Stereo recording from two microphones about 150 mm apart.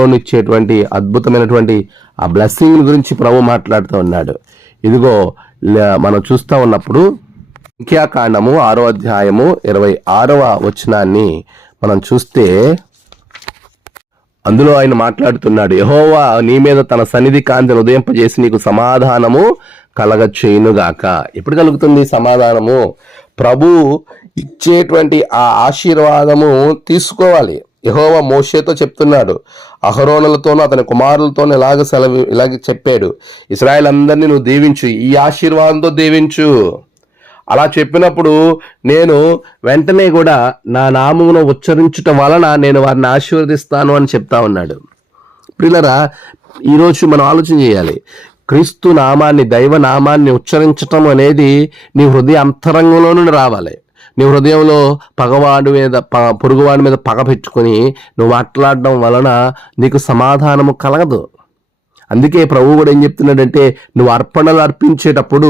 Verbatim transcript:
ఇచ్చేటువంటి అద్భుతమైనటువంటి ఆ బ్లెస్సింగ్ గురించి ప్రభు మాట్లాడుతూ ఉన్నాడు. ఇదిగో మనం చూస్తూ ఉన్నప్పుడు సంఖ్యాకాండము ఆరో అధ్యాయము ఇరవై ఆరవ వచనాన్ని మనం చూస్తే అందులో ఆయన మాట్లాడుతున్నాడు, యెహోవా నీ మీద తన సన్నిధి కాంతిని ఉదయింపజేసి నీకు సమాధానము కలగ చేయునుగాక. ఎప్పుడు కలుగుతుంది సమాధానము? ప్రభు ఇచ్చేటువంటి ఆ ఆశీర్వాదము తీసుకోవాలి. యెహోవా మోషేతో చెప్తున్నాడు, అహరోనులతోనూ అతని కుమారులతోనూ ఇలాగ సెలవు ఇలాగ చెప్పాడు, ఇశ్రాయేల్ అందరినీ నువ్వు దీవించు, ఈ ఆశీర్వాదంతో దీవించు. అలా చెప్పినప్పుడు నేను వెంటనే కూడా నా నామమును ఉచ్చరించుట వలన నేను వారిని ఆశీర్వదిస్తాను అని చెప్తా ఉన్నాడు. ప్రియులారా, ఈరోజు మనం ఆలోచన చేయాలి. క్రీస్తు నామాన్ని, దైవ నామాన్ని ఉచ్చరించటం అనేది నీ హృదయ అంతరంగంలో నుండి రావాలి. నీ హృదయంలో పగవాడి మీద ప పొరుగువాడి మీద పగ పెట్టుకుని నువ్వు మాట్లాడడం వలన నీకు సమాధానము కలగదు. అందుకే ప్రభువు కూడా ఏం చెప్తున్నాడంటే, నువ్వు అర్పణలు అర్పించేటప్పుడు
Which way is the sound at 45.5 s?
20° right (ahead or behind).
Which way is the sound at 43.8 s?
5° left (ahead or behind).